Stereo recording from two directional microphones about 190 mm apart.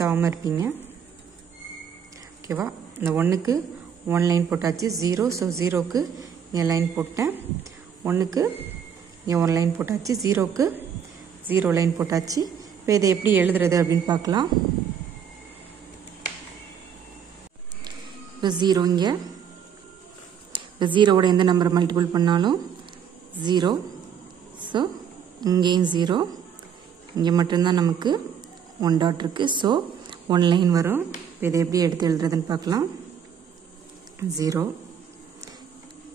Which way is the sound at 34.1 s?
15° right (ahead or behind).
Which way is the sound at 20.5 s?
25° right (ahead or behind).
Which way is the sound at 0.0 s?
15° right (ahead or behind).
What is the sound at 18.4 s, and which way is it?
A woman's voice, 20° right (ahead or behind).